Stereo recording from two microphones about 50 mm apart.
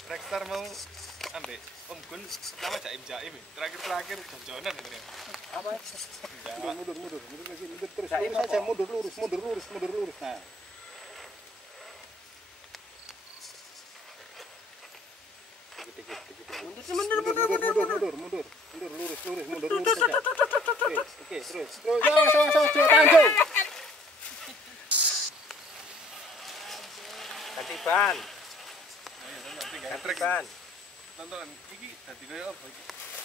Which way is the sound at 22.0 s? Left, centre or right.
Left.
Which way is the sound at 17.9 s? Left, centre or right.
Centre.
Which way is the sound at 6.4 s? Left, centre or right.
Centre.